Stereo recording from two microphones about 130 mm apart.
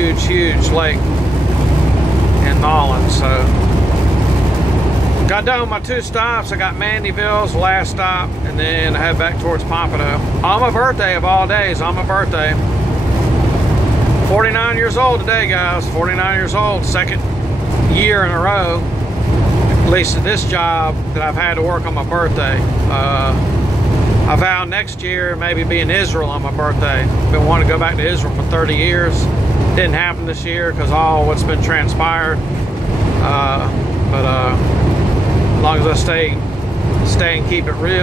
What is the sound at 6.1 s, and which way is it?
Speech, 15° left (ahead or behind).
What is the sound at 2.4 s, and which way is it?
Speech, 10° left (ahead or behind).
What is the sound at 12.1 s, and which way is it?
Speech, 5° left (ahead or behind).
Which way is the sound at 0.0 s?
20° left (ahead or behind).